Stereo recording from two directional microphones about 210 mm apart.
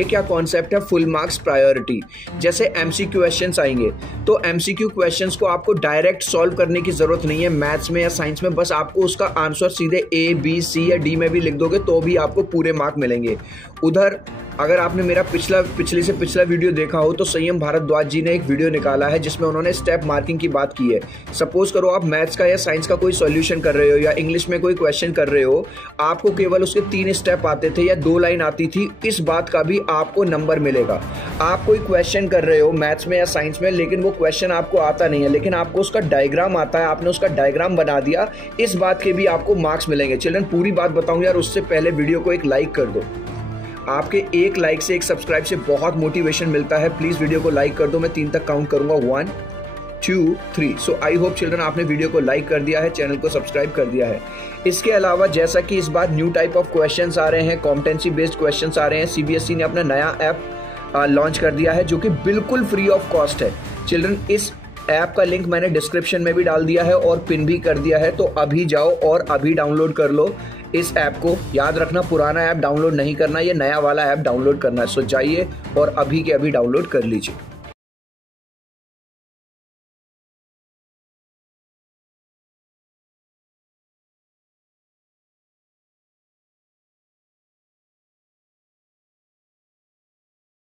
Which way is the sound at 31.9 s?
Centre (ahead or behind).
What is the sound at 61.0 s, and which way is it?
A man's voice, 5° left (ahead or behind).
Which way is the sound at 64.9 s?
5° left (ahead or behind).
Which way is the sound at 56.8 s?
5° left (ahead or behind).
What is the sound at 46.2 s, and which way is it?
A man's voice, 5° left (ahead or behind).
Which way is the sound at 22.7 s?
5° left (ahead or behind).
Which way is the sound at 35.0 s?
5° left (ahead or behind).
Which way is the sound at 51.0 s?
5° left (ahead or behind).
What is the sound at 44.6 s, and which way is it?
Speech, centre (ahead or behind).